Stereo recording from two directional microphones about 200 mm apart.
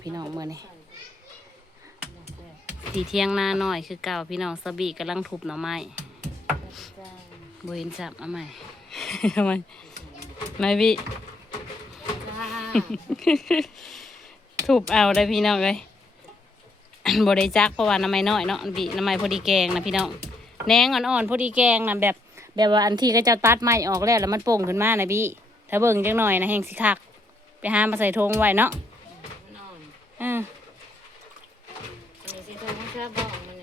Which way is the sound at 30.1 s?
10° right (ahead or behind).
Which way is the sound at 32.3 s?
10° right (ahead or behind).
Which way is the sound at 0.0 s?
15° right (ahead or behind).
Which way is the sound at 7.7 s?
Centre (ahead or behind).